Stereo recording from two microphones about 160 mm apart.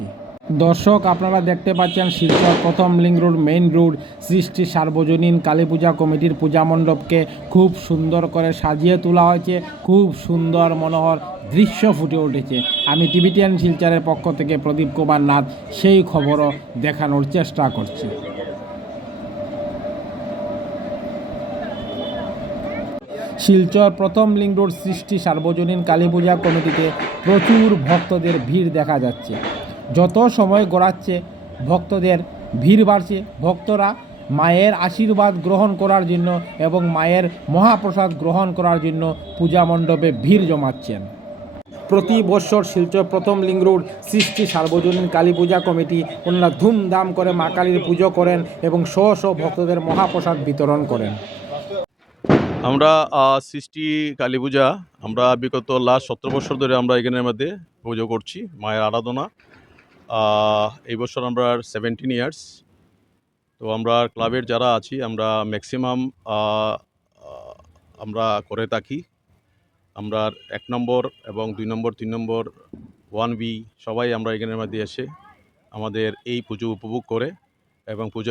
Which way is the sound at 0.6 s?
35° right (ahead or behind).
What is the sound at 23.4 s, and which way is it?
A man's voice, 30° right (ahead or behind).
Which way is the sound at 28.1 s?
30° right (ahead or behind).